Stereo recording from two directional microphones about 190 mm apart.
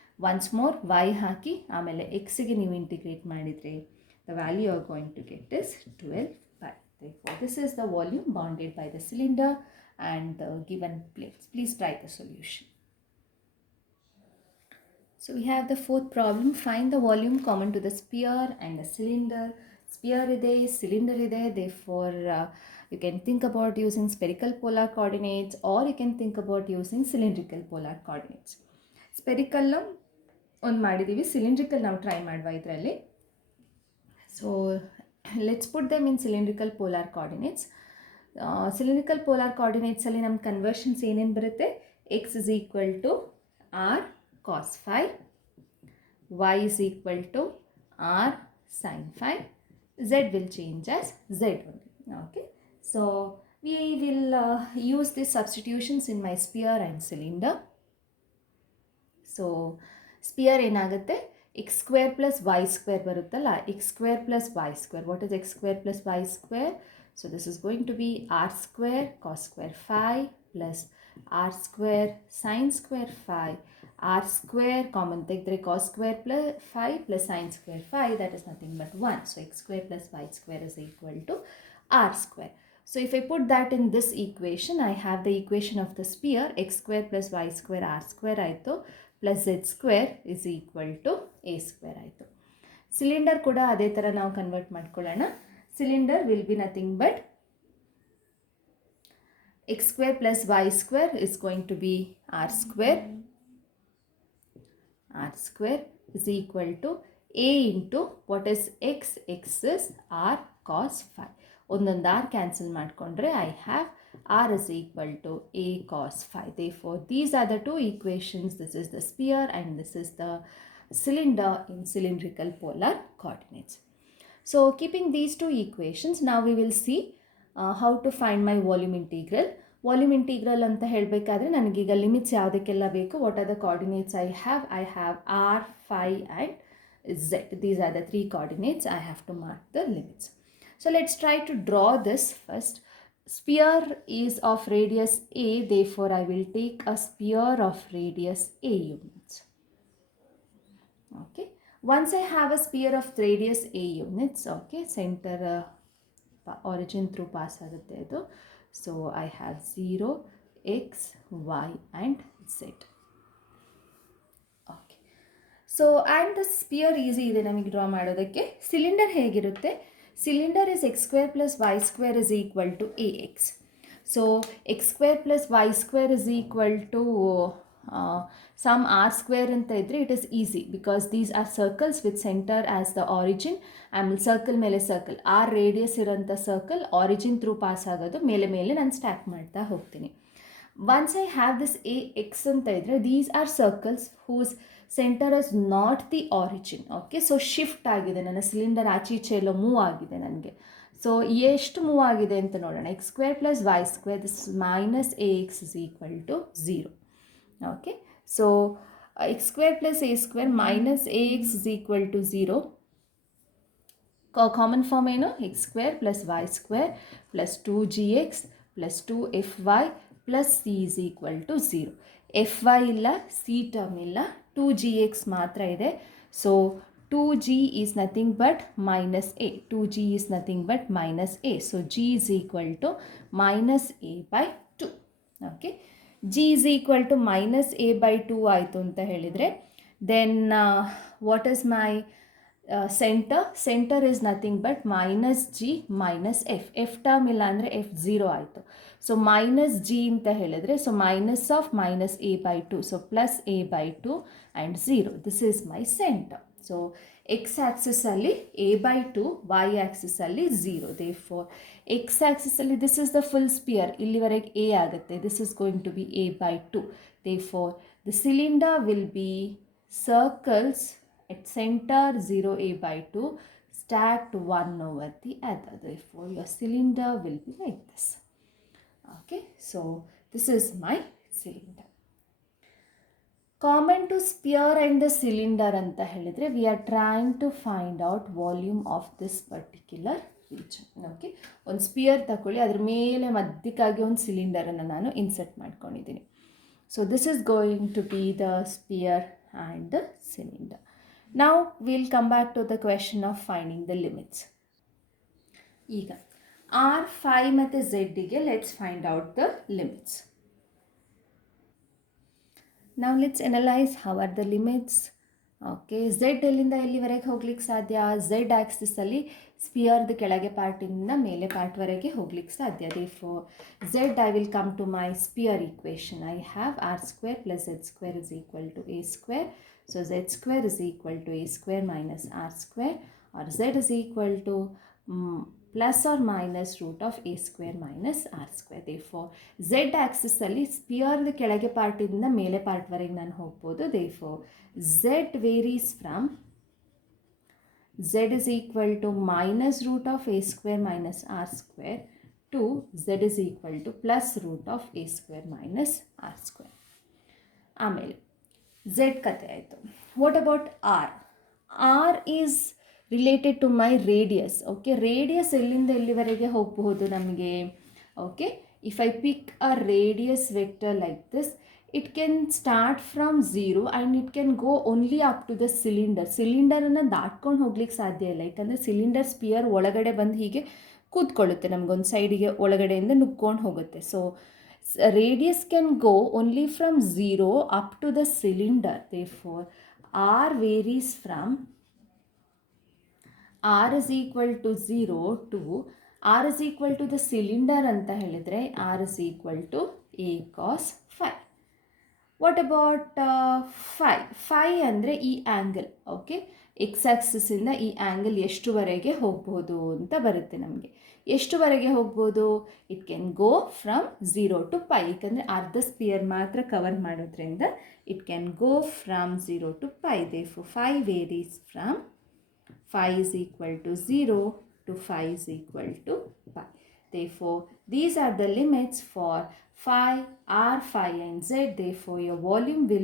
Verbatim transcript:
Once more Y ಹಾಕಿ ಆಮೇಲೆ ಎಕ್ಸಿಗೆ ನೀವು integrate ಮಾಡಿದರೆ the value you are going to get is twelve by. Therefore, this is the volume bounded by the cylinder and the given plates. Please try the solution. So we have the fourth problem. Find the volume common to the sphere and the cylinder. Sphere ide, cylinder ide. Therefore, uh, you can think about using spherical polar coordinates, or you can think about using cylindrical polar coordinates. Spherical on ಮಾಡಿದೀವಿ, cylindrical ನಾವು try ಮಾಡುವ ಇದರಲ್ಲಿ. So let's put them in cylindrical polar coordinates. Uh, cylindrical polar coordinates ಅಲ್ಲಿ ನಮ್ಮ conversions ಏನೇನು ಬರುತ್ತೆ? x is equal to r cos phi, y is equal to r sin phi, z will change as z only. Okay, so we will uh, use these substitutions in my sphere and cylinder. So sphere ಏನಾಗುತ್ತೆ? x square plus y square ಬರುತ್ತಲ್ಲ, x square plus y square. What is x square plus y square? So this is going to be r square cos square phi plus r square sin square phi. R square common ತೆಗೆದ್ರೆ cos square plus phi plus sin square phi, that is nothing but one. So x square plus y square is equal to r square. So if I put that in this equation, I have the equation of the sphere, x square plus y square r square ಆಯಿತು plus z square is equal to a square ಆಯಿತು. Cylinder ಕೂಡ ಅದೇ ಥರ ನಾವು convert ಮಾಡ್ಕೊಳ್ಳೋಣ. Cylinder will be nothing but x square plus y square is going to be r square. R square is equal to a into what is x? X is r cos phi. ಒಂದೊಂದು r cancel ಮಾಡಿಕೊಂಡ್ರೆ I have r is equal to a cos phi. Therefore, these are the two equations. This is the sphere and this is the cylinder in cylindrical polar coordinates. So, keeping these two equations, now we will see uh, how to find my volume integral. Volume integral ಅಂತ ಹೇಳಬೇಕಾದ್ರೆ ನನಗೀಗ limits ಯಾವುದಕ್ಕೆಲ್ಲ ಬೇಕು? What are the coordinates I have? I have r, phi and z. These are the three coordinates. I have to mark the limits. So let's try to draw this first. Sphere is of radius a, therefore I will take a sphere of radius a units. Okay. Once I have a sphere of radius a units, okay, center uh, origin through pass ಆಗುತ್ತೆ ಅದು. So I have zero, x, y and z. Okay. So and the sphere easy ಇದೆ ನಮಗೆ draw ಮಾಡೋದಕ್ಕೆ. Cylinder ಹೇಗಿರುತ್ತೆ? Cylinder is x square plus y square is equal to ax. So x square plus y square is equal to uh, some r square anta idre, it is easy because these are circles with center as the origin. ಆಮೇಲೆ circle ಮೇಲೆ circle, r radius ಇರೋಂಥ circle origin through pass ಆಗೋದು, ಮೇಲೆ ಮೇಲೆ ನಾನು stack ಮಾಡ್ತಾ ಹೋಗ್ತೀನಿ. Once I have this A X ಅಂತ ಇದ್ದರೆ, these are circles whose centre is not the origin. Okay, so shift ಆಗಿದೆ, ನನ್ನ ಸಿಲಿಂಡರ್ ಆಚೆ ಈಚೆ ಎಲ್ಲೋ ಮೂವ್ ಆಗಿದೆ ನನಗೆ. ಸೊ ಎಷ್ಟು ಮೂವ್ ಆಗಿದೆ ಅಂತ ನೋಡೋಣ. X square plus Y square, this minus A X is equal to zero. Okay, so X square plus A square minus A X is equal to zero. Common form ಏನು? X square plus Y square plus two G X plus two F Y plus C is equal to zero. F Y ಇಲ್ಲ, C term ಇಲ್ಲ, to G X ಮಾತ್ರ ಇದೆ. So to G is nothing but minus A, to G is nothing but minus A. So G is equal to minus A by two. Okay, G is equal to minus A by two ಆಯಿತು ಅಂತ ಹೇಳಿದರೆ, then what is my centre? Centre is nothing but minus G minus F. F term ಇಲ್ಲ ಅಂದರೆ F zero ಆಯಿತು. So minus G ಅಂತ ಹೇಳಿದರೆ, so minus of minus A by two, so plus A by two and zero. This is my centre. So X ಆ್ಯಕ್ಸಿಸಲ್ಲಿ A by two, Y ಆ್ಯಕ್ಸಿಸಲ್ಲಿ zero. They four X ಆ್ಯಕ್ಸಿಸಲ್ಲಿ this is the full spear, ಇಲ್ಲಿವರೆಗೆ A ಆಗುತ್ತೆ. This is going to B A by two. They four the cylinder will be circles at center zero a by two stacked one over the other. Therefore your cylinder will be like this. Okay, so this is my cylinder. Common to sphere and the cylinder anta helidre, we are trying to find out volume of this particular region. Okay, ಒಂದು spear ತಗೊಳ್ಳಿ, ಅದರ ಮೇಲೆ ಮಧ್ಯಕ್ಕಾಗಿ ಒಂದು ಸಿಲಿಂಡರನ್ನು ನಾನು insert ಮಾಡ್ಕೊಂಡಿದ್ದೀನಿ. So this is going to B the spear and the cylinder. Now we'll come back to the question of finding the limits. ಈಗ R, phi ಮತ್ತು zಗೆ let's find out the limits. Now let's analyze how are the limits. Okay, z ಎಲ್ಲಿಂದ ಎಲ್ಲಿವರೆಗೆ ಹೋಗ್ಲಿಕ್ಕೆ ಸಾಧ್ಯ? z ಆಕ್ಸಿಸಲ್ಲಿ ಸ್ಪಿಯರ್ದ ಕೆಳಗೆ ಪಾರ್ಟಿಂದ ಮೇಲೆ ಪಾರ್ಟ್ವರೆಗೆ ಹೋಗ್ಲಿಕ್ಕೆ ಸಾಧ್ಯ. Therefore z I will come to my sphere equation. I have r square plus z square is equal to a square. So z square is equal to a square minus r square, or z is equal to um, plus or minus root of a square minus r square. Therefore z axis ಅಲ್ಲಿ spear ಕೆಳಗೆ ಪಾರ್ಟಿಂದ ಮೇಲೆ ಪಾರ್ಟ್ವರೆಗೆ ನಾನು ಹೋಗ್ಬೋದು. Therefore z varies from z is equal to minus root of a square minus r square to z is equal to plus root of a square minus r square. ಆಮೇಲೆ z ಕತೆ ಆಯಿತು. What about r? r is related to my radius. Okay, radius ಎಲ್ಲಿಂದ ಎಲ್ಲಿವರೆಗೆ ಹೋಗಬಹುದು ನಮಗೆ? Okay, if I pick a radius vector like this, it can start from zero and it can go only up to the cylinder. ಸಿಲಿಂಡರನ್ನು ದಾಟ್ಕೊಂಡು ಹೋಗ್ಲಿಕ್ಕೆ ಸಾಧ್ಯ ಇಲ್ಲ, ಯಾಕಂದರೆ cylinder spear ಒಳಗಡೆ ಬಂದು ಹೀಗೆ ಕೂತ್ಕೊಳ್ಳುತ್ತೆ, ನಮಗೊಂದು ಸೈಡಿಗೆ ಒಳಗಡೆಯಿಂದ ನುಗ್ಕೊಂಡು ಹೋಗುತ್ತೆ. So radius can go only from zero up to the cylinder. Therefore r varies from r is equal to zero to r is equal to the cylinder anta helidre r is equal to a cos phi. What about uh, phi? Phi andre ee angle. Okay, x axis ಇಂದ ಈ angle ಎಷ್ಟುವರೆಗೆ ಹೋಗ್ಬೋದು ಅಂತ ಬರುತ್ತೆ ನಮಗೆ. ಎಷ್ಟುವರೆಗೆ ಹೋಗ್ಬೋದು? It can go from zero to pi, ಯಾಕಂದರೆ ಅರ್ಧ spear ಮಾತ್ರ ಕವರ್ ಮಾಡೋದ್ರಿಂದ it can go from zero to pi. Therefore five varies from five is equal to zero to phi is equal to pi. Therefore these are the limits for phi, r, phi and z. Therefore your volume will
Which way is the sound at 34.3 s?
40° left (ahead or behind).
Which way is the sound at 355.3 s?
35° left (ahead or behind).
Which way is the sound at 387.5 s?
25° left (ahead or behind).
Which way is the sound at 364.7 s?
30° left (ahead or behind).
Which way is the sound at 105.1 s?
40° left (ahead or behind).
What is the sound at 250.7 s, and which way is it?
A woman's voice, 30° left (ahead or behind).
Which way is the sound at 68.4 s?
40° left (ahead or behind).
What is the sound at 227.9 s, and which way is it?
A woman's voice, 30° left (ahead or behind).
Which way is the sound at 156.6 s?
30° left (ahead or behind).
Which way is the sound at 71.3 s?
40° left (ahead or behind).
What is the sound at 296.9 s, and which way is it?
A woman's voice, 30° left (ahead or behind).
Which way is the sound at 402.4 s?
40° left (ahead or behind).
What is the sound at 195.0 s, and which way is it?
A woman's voice, 35° left (ahead or behind).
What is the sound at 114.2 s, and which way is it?
A woman's voice, 35° left (ahead or behind).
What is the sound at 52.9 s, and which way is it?
Speech, 60° left (ahead or behind).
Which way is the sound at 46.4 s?
40° left (ahead or behind).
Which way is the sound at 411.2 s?
35° left (ahead or behind).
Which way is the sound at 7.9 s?
50° left (ahead or behind).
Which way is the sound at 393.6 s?
35° left (ahead or behind).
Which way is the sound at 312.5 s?
35° left (ahead or behind).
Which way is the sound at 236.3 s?
35° left (ahead or behind).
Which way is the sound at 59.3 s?
40° left (ahead or behind).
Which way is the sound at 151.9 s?
40° left (ahead or behind).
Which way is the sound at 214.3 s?
30° left (ahead or behind).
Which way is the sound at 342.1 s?
35° left (ahead or behind).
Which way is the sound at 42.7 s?
55° left (ahead or behind).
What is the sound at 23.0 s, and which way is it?
Speech, 45° left (ahead or behind).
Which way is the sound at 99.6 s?
45° left (ahead or behind).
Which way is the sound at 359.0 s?
40° left (ahead or behind).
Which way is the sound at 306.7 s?
45° left (ahead or behind).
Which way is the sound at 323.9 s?
40° left (ahead or behind).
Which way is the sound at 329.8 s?
40° left (ahead or behind).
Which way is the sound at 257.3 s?
40° left (ahead or behind).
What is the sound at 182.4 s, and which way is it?
A woman's voice, 30° left (ahead or behind).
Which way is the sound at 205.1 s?
30° left (ahead or behind).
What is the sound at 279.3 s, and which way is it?
A woman's voice, 40° left (ahead or behind).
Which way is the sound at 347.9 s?
35° left (ahead or behind).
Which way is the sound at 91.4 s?
40° left (ahead or behind).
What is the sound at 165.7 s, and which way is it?
A woman's voice, 45° left (ahead or behind).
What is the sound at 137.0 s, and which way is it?
Speech, 40° left (ahead or behind).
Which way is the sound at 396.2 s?
35° left (ahead or behind).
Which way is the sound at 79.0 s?
50° left (ahead or behind).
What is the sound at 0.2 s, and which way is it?
A woman's voice, 40° left (ahead or behind).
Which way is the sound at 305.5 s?
40° left (ahead or behind).